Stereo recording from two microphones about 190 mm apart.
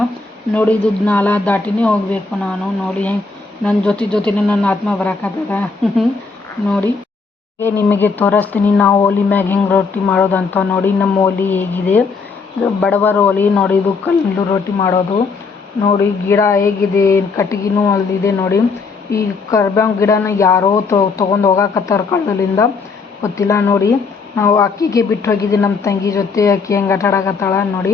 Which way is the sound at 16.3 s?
15° left (ahead or behind).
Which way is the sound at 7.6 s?
10° left (ahead or behind).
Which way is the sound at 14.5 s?
25° left (ahead or behind).